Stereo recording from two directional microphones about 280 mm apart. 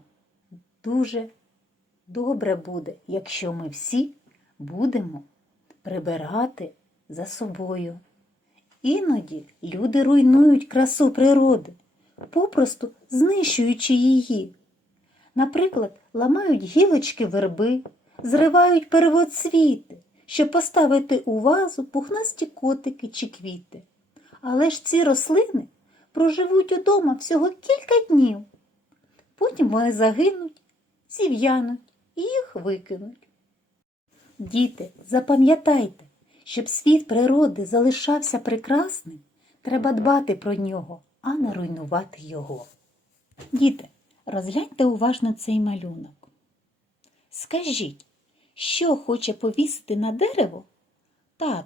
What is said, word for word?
дуже добре буде, якщо ми всі будемо прибирати за собою. Іноді люди руйнують красу природи, попросту знищуючи її. Наприклад, ламають гілочки верби, зривають первоцвіти, щоб поставити у вазу пухнасті котики чи квіти. Але ж ці рослини проживуть удома всього кілька днів. Потім вони загинуть, зів'януть і їх викинуть. Діти, запам'ятайте, щоб світ природи залишався прекрасним, треба дбати про нього, а не руйнувати його. Діти, розгляньте уважно цей малюнок. Скажіть, що хоче повісити на дерево тато?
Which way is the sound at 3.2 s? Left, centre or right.
Centre.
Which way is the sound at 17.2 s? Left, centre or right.
Centre.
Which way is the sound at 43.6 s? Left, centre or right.
Centre.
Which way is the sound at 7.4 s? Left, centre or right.
Left.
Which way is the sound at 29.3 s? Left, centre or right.
Centre.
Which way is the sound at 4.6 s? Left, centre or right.
Left.